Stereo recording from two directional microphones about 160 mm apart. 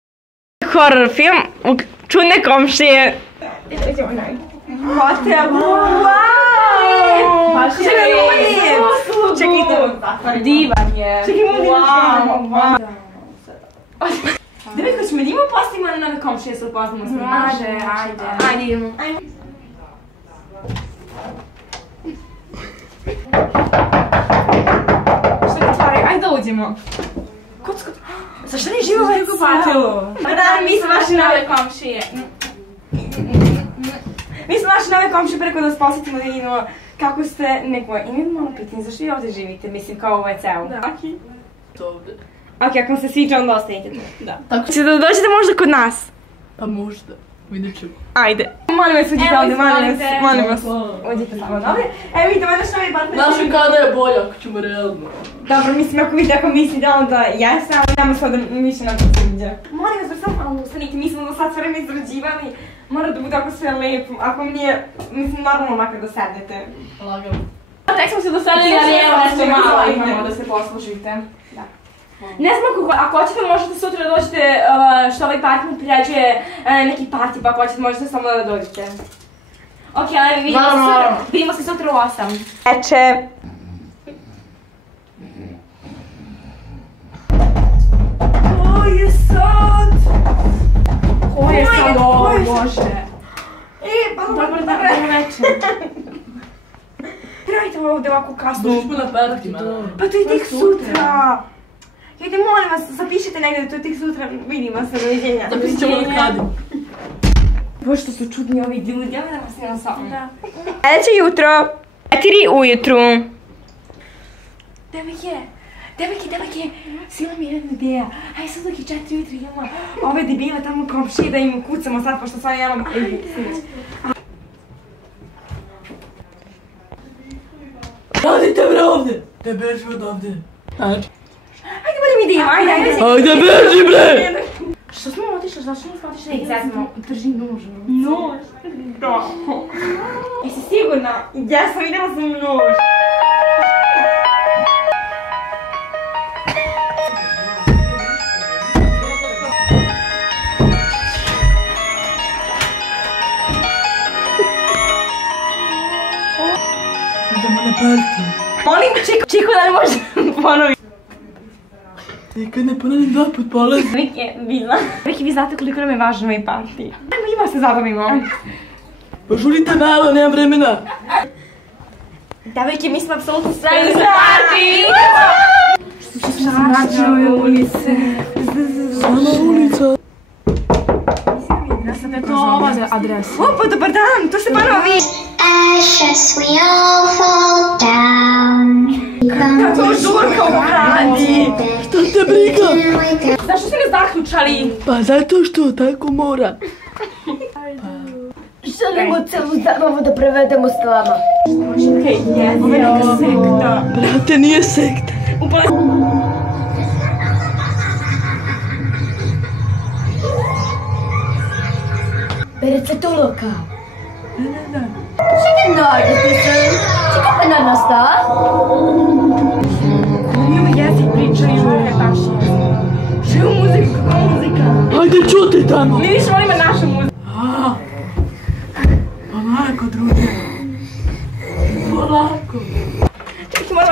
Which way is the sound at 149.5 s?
75° left (ahead or behind).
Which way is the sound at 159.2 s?
Centre (ahead or behind).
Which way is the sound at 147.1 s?
70° right (ahead or behind).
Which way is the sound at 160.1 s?
Centre (ahead or behind).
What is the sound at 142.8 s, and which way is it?
Music, 60° left (ahead or behind).